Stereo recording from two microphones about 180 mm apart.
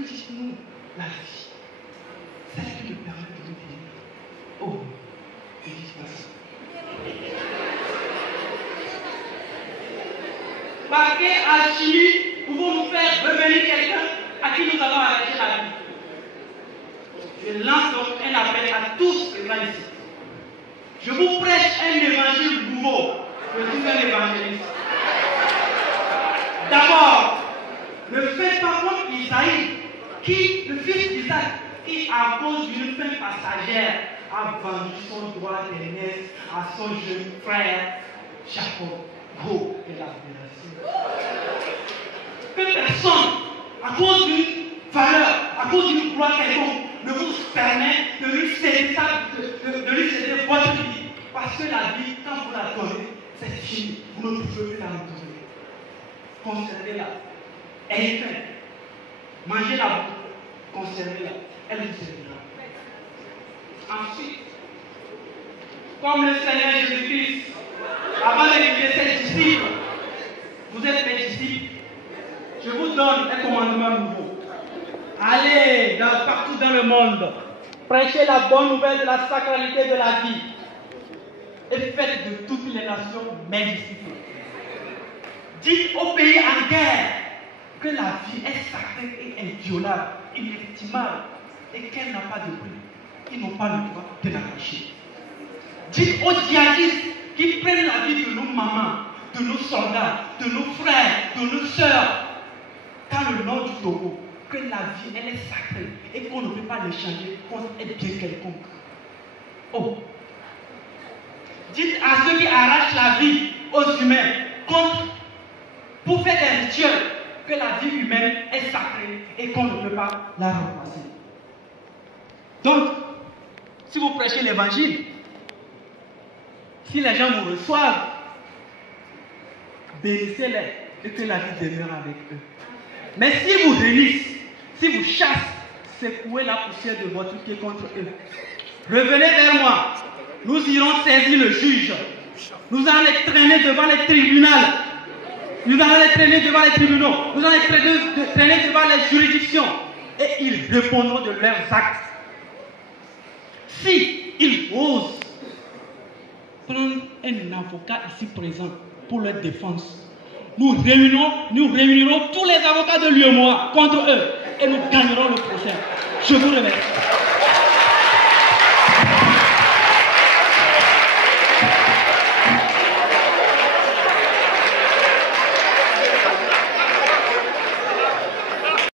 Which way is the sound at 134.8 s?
15° right (ahead or behind).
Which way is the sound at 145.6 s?
20° right (ahead or behind).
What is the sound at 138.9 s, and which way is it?
A man's voice, 20° right (ahead or behind).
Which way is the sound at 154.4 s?
20° right (ahead or behind).